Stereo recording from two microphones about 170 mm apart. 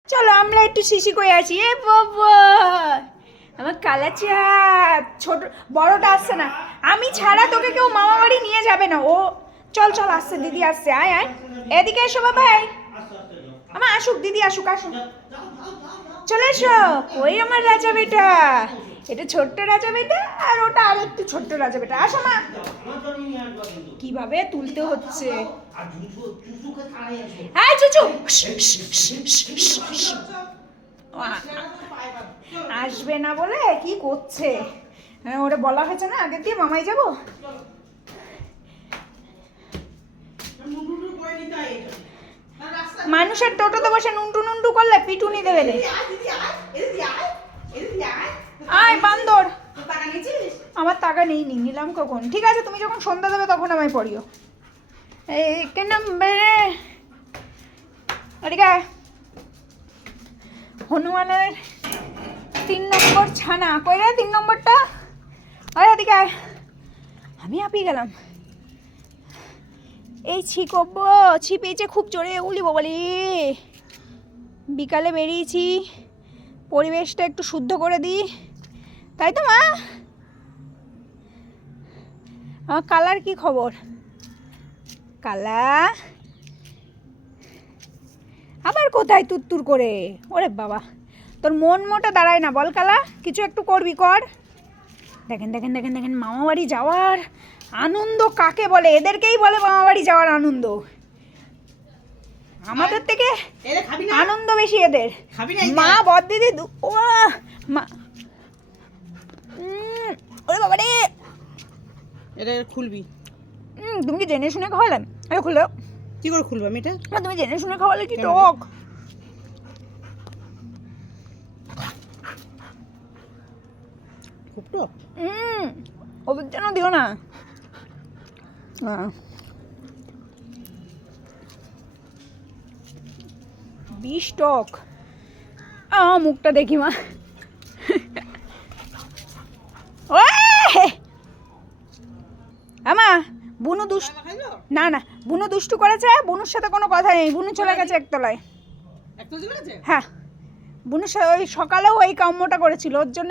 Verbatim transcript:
চলো আমরা একটু শিশি করে আসি। এ বাবা আমার কালাচা ছোট বড়টা আসছে না, আমি ছাড়া তোকে কেউ মামা বাড়ি নিয়ে যাবে না। ও চল চল আসছে, দিদি আসছে, আয় আয় এদিকে এসো বাবা, আয় আমার আসুক, দিদি আসুক, আসুক চলে এসো। ওই আমার রাজা বেটা, এটা ছোট্ট রাজা বেটা আর ওটা আর একটু ছোট্ট রাজা বেটা। আসো মা, কিভাবে তুলতে হচ্ছে। হ্যাঁ চুচু আসবে না বলে কি করছে, ওরা বলা হয়েছে না আগে দিয়ে মামাই যাবো। মানুষের টোটোতে বসে নুন্টু নুন্টু করলে পিটুনি দেবে। আয় বান্দর, আমার টাকা নেই, নি নিলাম কখন। ঠিক আছে তুমি যখন সন্ধ্যা দেবে তখন আমায় পড়িও। এক নম্বরে হনুমানের তিন নম্বর ছানা কই রে, তিন নম্বরটা আরে এদিকে আমি আপি গেলাম। এই ছিকব ছিপেছে খুব জোরে, উলি বলি বিকালে বেরিয়েছি পরিবেশটা একটু শুদ্ধ করে দিই, তাই তো মা? আমার কালার কি খবর? কালা আবার কোথায় তুত্তুর করে? ওরে বাবা তোর মন মোটা দাঁড়ায় না বল কালা, কিছু একটু করবি কর। দেখেন দেখেন দেখেন দেখেন মামা বাড়ি যাওয়ার আনন্দ কাকে বলে, এদেরকেই বলে মামা বাড়ি যাওয়ার আনন্দ। আমাদের থেকে আনন্দ বেশি এদের। মা বদ দিদি ও মা ওরে বাবা রে, এটা খুলবি তুমি কি জেনে শুনে খাওয়ালাম? এটা খুলো কি করে খুলবো আমি এটা? তুমি জেনে শুনে খাওয়ালে কি টক। খুব টক। হুম ওদের জন্য দিও না। বিষ টক। আ মুখটা দেখি মা। আমা বুনু দুষ্টু না না বুনু দুষ্টু করেছে, বুনুর সাথে কোনো কথা নেই, বুনু চলে গেছে একতলায়। হ্যাঁ বুনুর সাথে ওই সকালেও ওই কাম্যটা করেছিল, ওর জন্য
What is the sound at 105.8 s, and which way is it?
Speech, 10° left (ahead or behind).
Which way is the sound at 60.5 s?
15° left (ahead or behind).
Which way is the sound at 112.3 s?
75° left (ahead or behind).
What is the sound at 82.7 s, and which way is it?
Speech, centre (ahead or behind).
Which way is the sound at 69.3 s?
Centre (ahead or behind).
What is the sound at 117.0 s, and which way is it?
Speech, 5° left (ahead or behind).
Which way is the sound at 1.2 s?
5° left (ahead or behind).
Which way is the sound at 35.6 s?
25° right (ahead or behind).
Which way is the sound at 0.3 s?
15° left (ahead or behind).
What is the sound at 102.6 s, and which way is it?
Speech, centre (ahead or behind).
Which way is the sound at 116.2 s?
60° left (ahead or behind).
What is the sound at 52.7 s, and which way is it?
A woman's voice, 15° right (ahead or behind).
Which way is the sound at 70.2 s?
10° left (ahead or behind).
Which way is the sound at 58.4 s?
5° left (ahead or behind).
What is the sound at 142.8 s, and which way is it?
A woman's voice, 5° right (ahead or behind).